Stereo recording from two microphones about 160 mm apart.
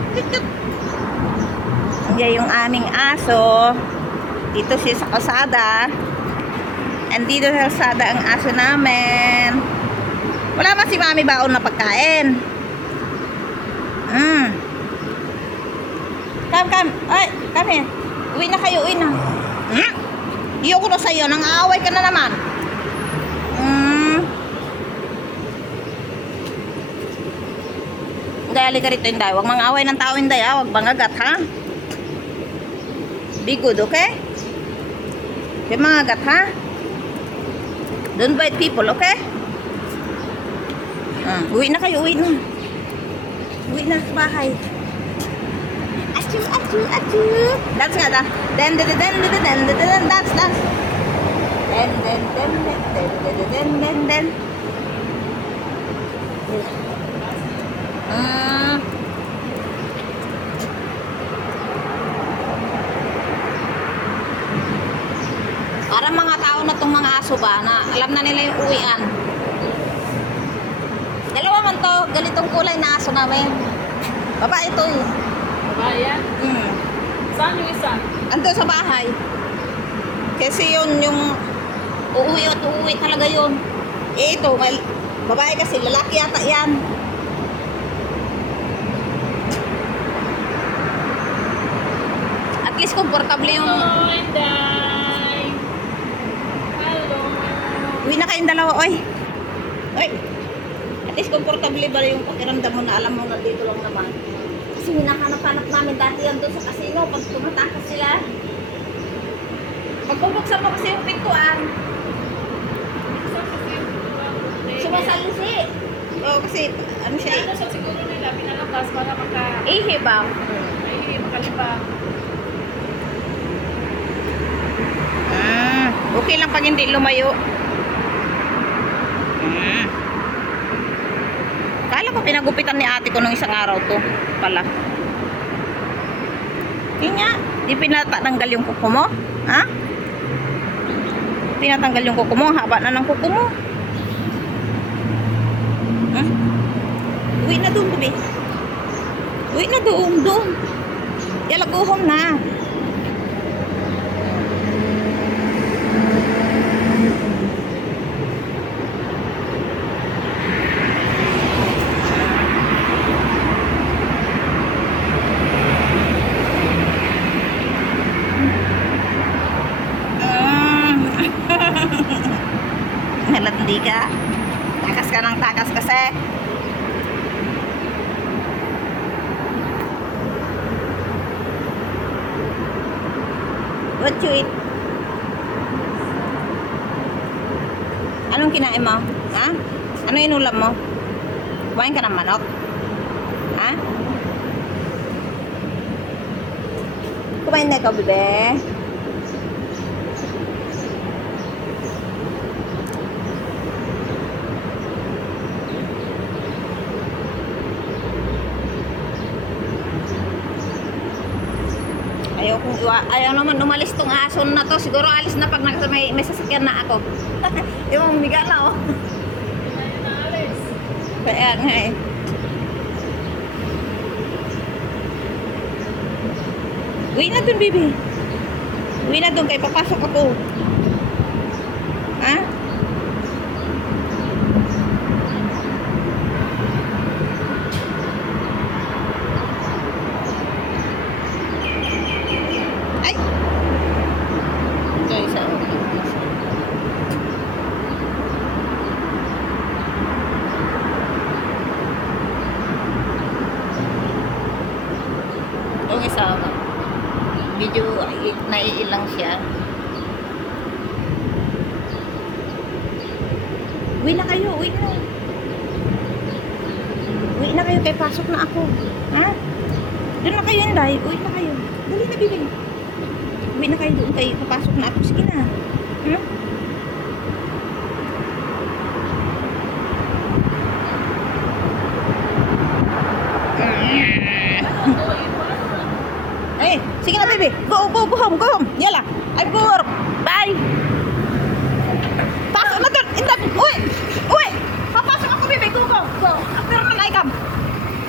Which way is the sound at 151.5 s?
25° right (ahead or behind).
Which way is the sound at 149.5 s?
30° right (ahead or behind).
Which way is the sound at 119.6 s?
45° right (ahead or behind).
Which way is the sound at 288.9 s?
40° left (ahead or behind).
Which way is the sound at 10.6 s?
5° right (ahead or behind).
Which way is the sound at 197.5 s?
20° left (ahead or behind).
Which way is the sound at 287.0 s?
25° left (ahead or behind).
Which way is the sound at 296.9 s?
50° left (ahead or behind).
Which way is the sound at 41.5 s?
Centre (ahead or behind).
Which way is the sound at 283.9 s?
60° left (ahead or behind).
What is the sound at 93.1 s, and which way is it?
Speech, 20° left (ahead or behind).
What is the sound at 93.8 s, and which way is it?
Speech, 35° left (ahead or behind).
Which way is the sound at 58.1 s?
20° left (ahead or behind).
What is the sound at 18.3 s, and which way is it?
Speech, 5° left (ahead or behind).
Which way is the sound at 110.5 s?
40° right (ahead or behind).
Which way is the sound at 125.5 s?
5° left (ahead or behind).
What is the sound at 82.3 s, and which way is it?
Speech, 30° left (ahead or behind).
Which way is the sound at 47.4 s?
15° left (ahead or behind).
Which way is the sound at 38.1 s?
5° left (ahead or behind).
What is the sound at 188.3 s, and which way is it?
A woman's voice, 25° left (ahead or behind).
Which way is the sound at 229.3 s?
40° left (ahead or behind).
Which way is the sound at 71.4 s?
35° left (ahead or behind).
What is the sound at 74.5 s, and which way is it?
Speech, 20° left (ahead or behind).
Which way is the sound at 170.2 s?
15° right (ahead or behind).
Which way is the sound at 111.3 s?
60° right (ahead or behind).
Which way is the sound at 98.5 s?
5° right (ahead or behind).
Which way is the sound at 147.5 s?
40° right (ahead or behind).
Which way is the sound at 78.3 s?
30° left (ahead or behind).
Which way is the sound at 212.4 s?
30° left (ahead or behind).